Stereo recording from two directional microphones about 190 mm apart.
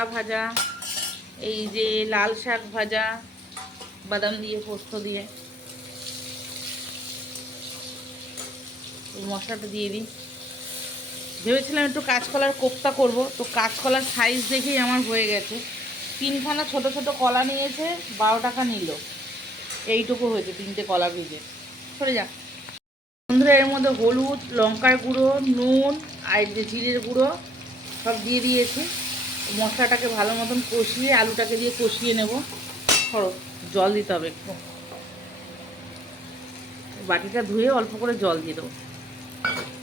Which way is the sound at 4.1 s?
25° right (ahead or behind).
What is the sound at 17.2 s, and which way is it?
Speech, 15° right (ahead or behind).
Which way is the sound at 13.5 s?
5° left (ahead or behind).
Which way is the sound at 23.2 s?
10° right (ahead or behind).